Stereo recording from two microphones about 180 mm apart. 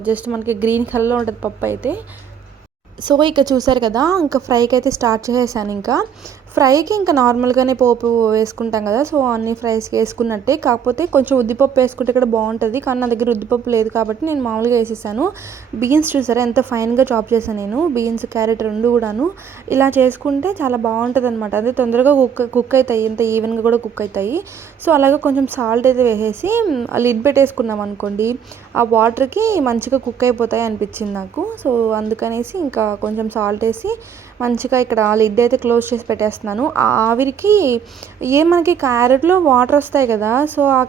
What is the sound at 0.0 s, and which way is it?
A woman's voice, 10° right (ahead or behind).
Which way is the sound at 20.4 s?
10° right (ahead or behind).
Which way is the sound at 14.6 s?
15° right (ahead or behind).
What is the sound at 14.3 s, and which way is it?
A woman's voice, centre (ahead or behind).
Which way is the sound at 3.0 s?
25° right (ahead or behind).